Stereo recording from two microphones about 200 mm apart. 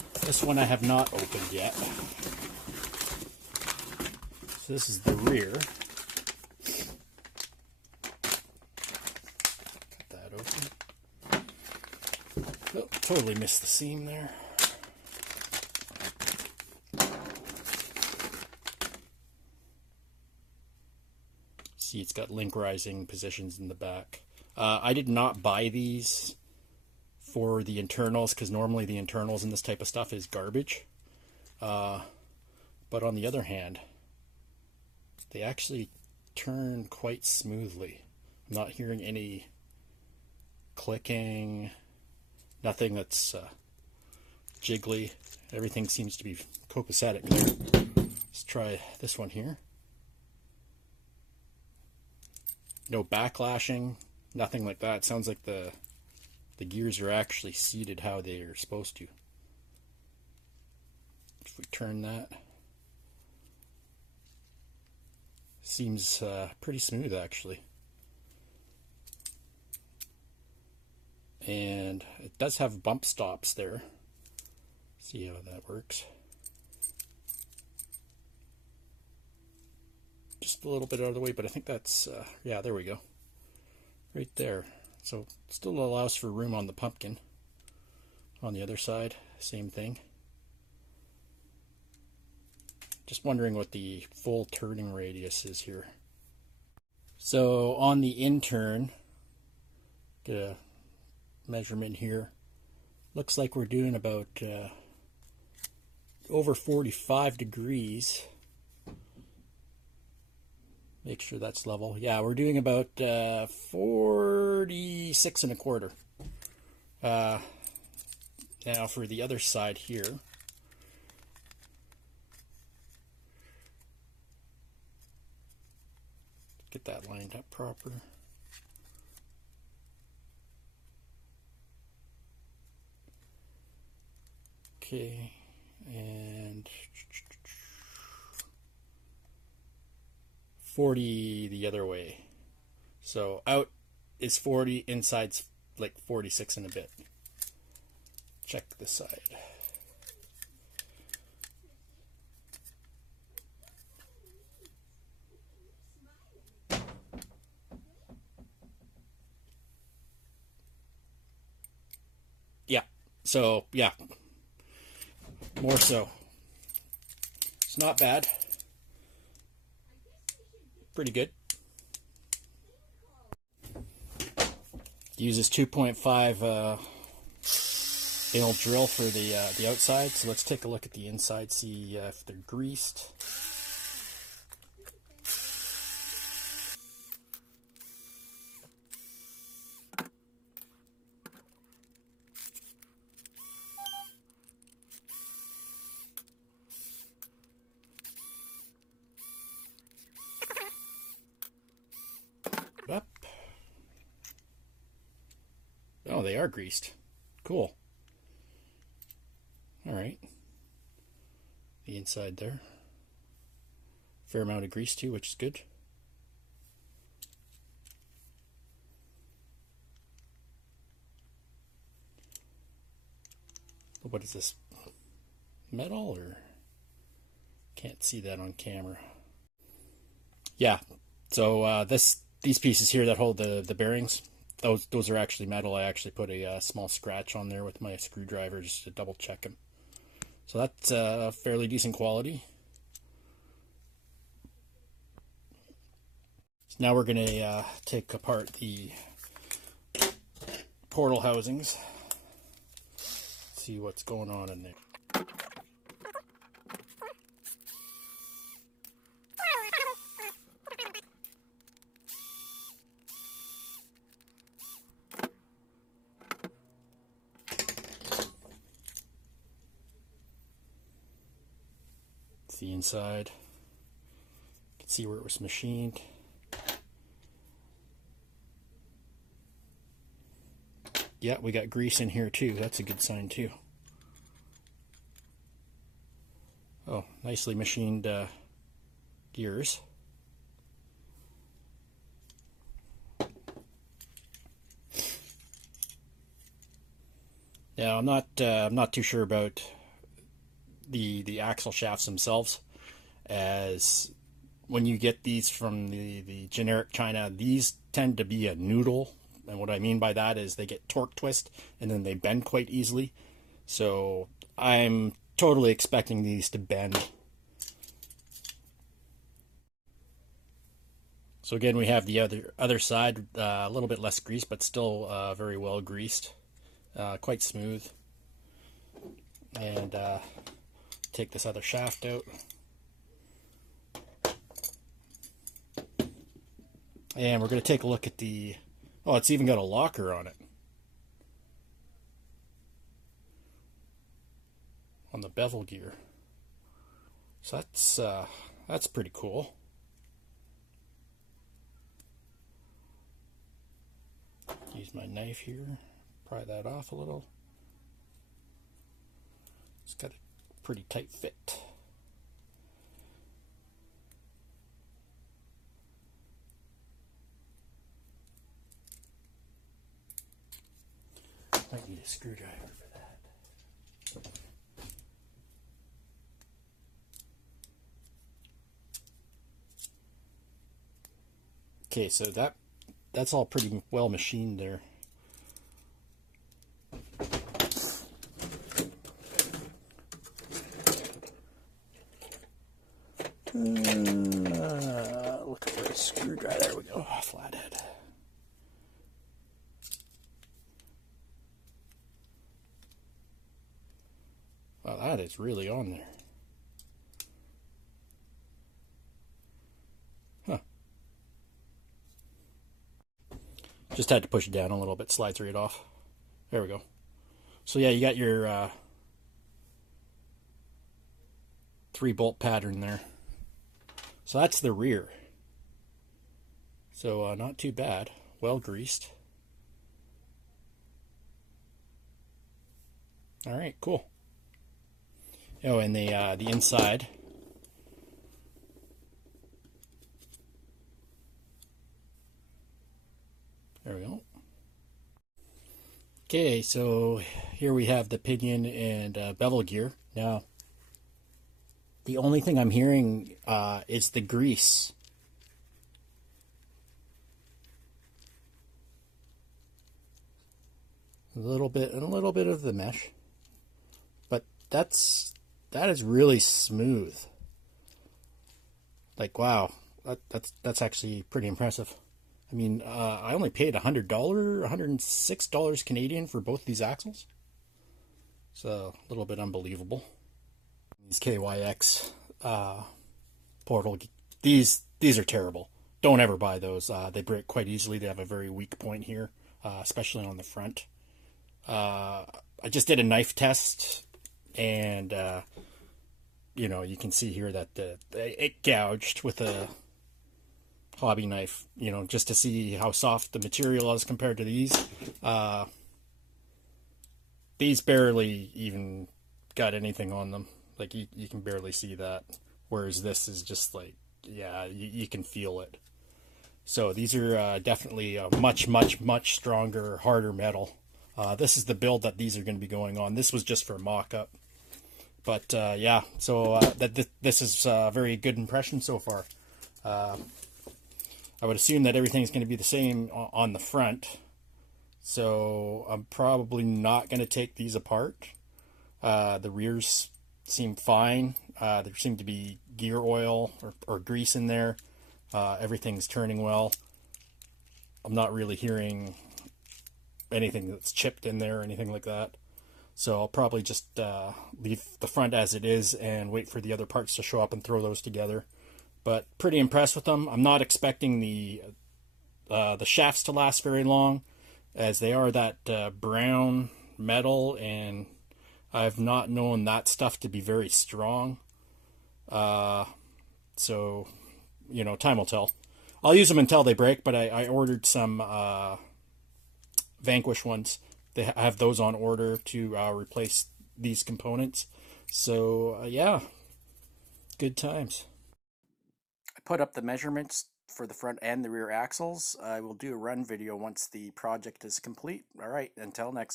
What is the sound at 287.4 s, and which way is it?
Speech, 35° right (ahead or behind).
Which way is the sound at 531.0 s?
45° right (ahead or behind).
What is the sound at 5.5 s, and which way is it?
Typewriter, 5° right (ahead or behind).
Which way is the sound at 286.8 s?
35° right (ahead or behind).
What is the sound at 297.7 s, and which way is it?
Speech, 35° right (ahead or behind).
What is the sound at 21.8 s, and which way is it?
Speech, 30° right (ahead or behind).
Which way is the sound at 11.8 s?
20° right (ahead or behind).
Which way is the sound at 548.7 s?
35° right (ahead or behind).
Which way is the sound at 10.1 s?
45° right (ahead or behind).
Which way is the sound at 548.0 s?
35° right (ahead or behind).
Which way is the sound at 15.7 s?
20° right (ahead or behind).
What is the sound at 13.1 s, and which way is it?
Speech, 45° right (ahead or behind).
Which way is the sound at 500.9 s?
30° right (ahead or behind).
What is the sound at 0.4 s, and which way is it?
Speech, 40° right (ahead or behind).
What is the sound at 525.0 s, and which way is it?
Speech, 35° right (ahead or behind).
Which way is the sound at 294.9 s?
40° right (ahead or behind).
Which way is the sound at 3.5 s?
Centre (ahead or behind).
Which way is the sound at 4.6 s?
40° right (ahead or behind).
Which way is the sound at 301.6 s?
30° right (ahead or behind).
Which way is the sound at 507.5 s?
35° right (ahead or behind).